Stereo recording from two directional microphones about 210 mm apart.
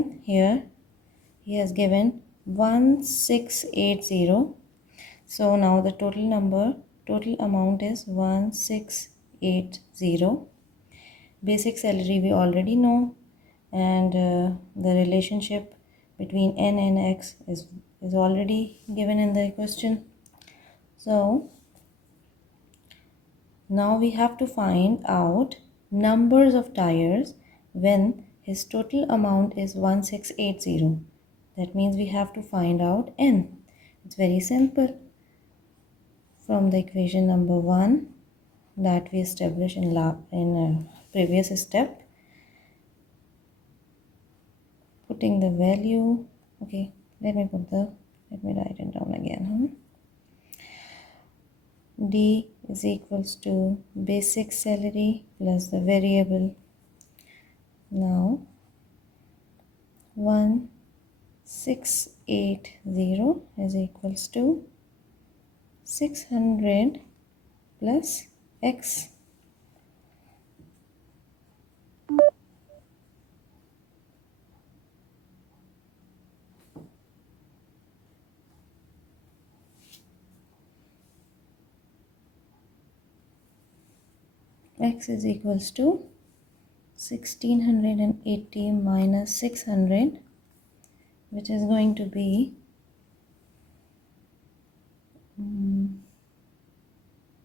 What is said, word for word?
here he has given one six eight zero. So now the total number, total amount is one six eight zero. Basic salary we already know, and uh, the relationship between n and x is, is already given in the question. So now we have to find out numbers of tires when his total amount is one six eight zero. That means we have to find out n. It's very simple. From the equation number one that we established in, la in a previous step, putting the value, okay, let me put the, let me write it down again. Hmm? D is equals to basic salary plus the variable. Now one six eight zero is equals to six hundred plus x. X is equals to sixteen eighty minus six hundred, which is going to be um,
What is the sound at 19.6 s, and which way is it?
Speech, 35° left (ahead or behind).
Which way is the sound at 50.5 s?
35° left (ahead or behind).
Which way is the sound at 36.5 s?
35° left (ahead or behind).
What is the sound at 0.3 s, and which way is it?
Speech, 40° left (ahead or behind).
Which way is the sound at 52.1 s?
35° left (ahead or behind).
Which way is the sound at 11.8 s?
35° left (ahead or behind).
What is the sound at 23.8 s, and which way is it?
Speech, 40° left (ahead or behind).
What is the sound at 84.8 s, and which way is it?
Speech, 30° left (ahead or behind).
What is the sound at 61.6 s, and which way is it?
Speech, 30° left (ahead or behind).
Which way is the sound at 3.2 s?
40° left (ahead or behind).